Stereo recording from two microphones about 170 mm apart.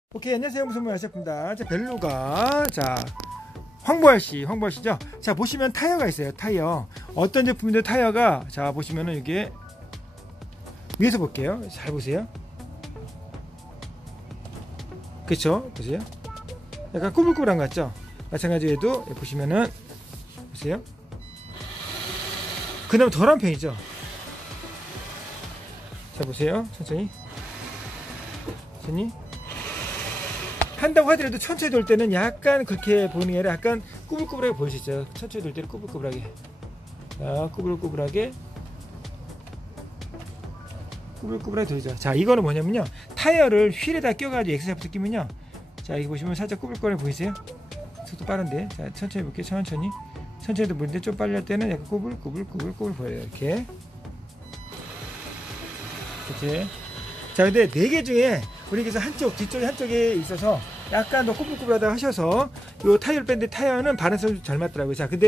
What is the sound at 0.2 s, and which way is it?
Speech, 25° left (ahead or behind).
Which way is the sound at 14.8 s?
Centre (ahead or behind).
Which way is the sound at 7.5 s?
10° left (ahead or behind).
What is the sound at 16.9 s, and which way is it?
Speech, centre (ahead or behind).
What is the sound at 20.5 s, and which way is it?
Music, centre (ahead or behind).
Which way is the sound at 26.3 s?
5° left (ahead or behind).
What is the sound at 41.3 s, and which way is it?
Speech, 20° right (ahead or behind).